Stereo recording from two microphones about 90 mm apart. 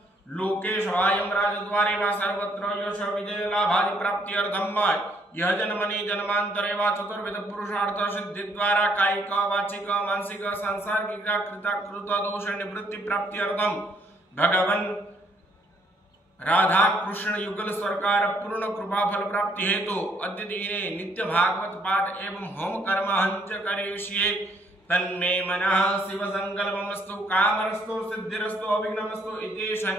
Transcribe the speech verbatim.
लोकेशवायं राजद्वारे वा सर्वत्र यश विजय लाभादि प्राप्त्यर्थम यजन्मनि जन्मांतरे वा चतुर्विध पुरुषार्थ सिद्धि द्वारा कायिक वाचिक मानसिक सांसारिक कृत दोष निवृत्ति प्राप्त्यर्थम भगवान राधा कृष्ण युगल सरकार पूर्ण कृपा फल प्राप्ति हेतु अद्य दिने नित्य भागवत पाठ एवं होम कर्म हंच करिष्ये तन्मे मनः शिव संकल्पमस्तु कामरस्तु सिद्धिरस्तु अभिघ्नमस्तु इति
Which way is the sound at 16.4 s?
20° left (ahead or behind).